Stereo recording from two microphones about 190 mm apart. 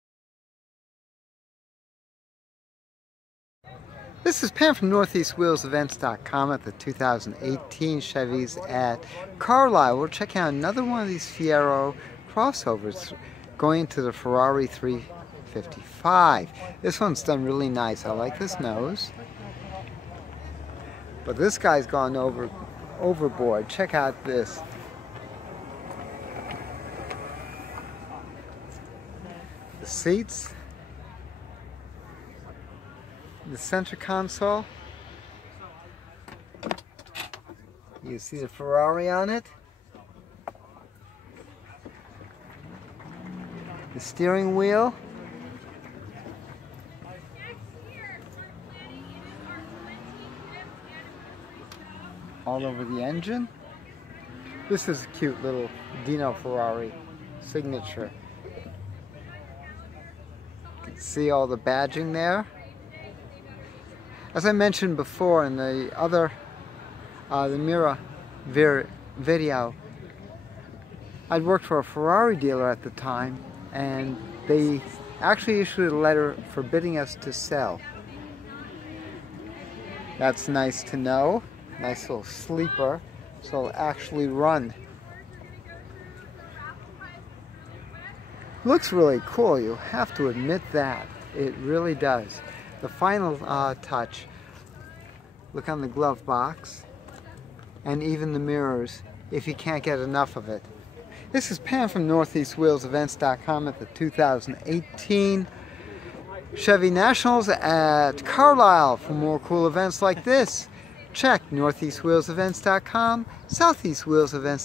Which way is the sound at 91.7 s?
10° right (ahead or behind).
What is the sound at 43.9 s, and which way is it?
Speech, centre (ahead or behind).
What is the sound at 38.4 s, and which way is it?
Speech, centre (ahead or behind).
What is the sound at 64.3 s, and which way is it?
Speech, 5° right (ahead or behind).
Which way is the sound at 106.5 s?
5° right (ahead or behind).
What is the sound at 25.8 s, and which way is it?
Vehicle, 50° right (ahead or behind).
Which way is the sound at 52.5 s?
5° right (ahead or behind).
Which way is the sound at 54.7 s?
10° right (ahead or behind).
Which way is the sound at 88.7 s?
15° right (ahead or behind).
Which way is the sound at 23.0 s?
5° right (ahead or behind).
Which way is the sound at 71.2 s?
10° right (ahead or behind).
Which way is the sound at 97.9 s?
5° left (ahead or behind).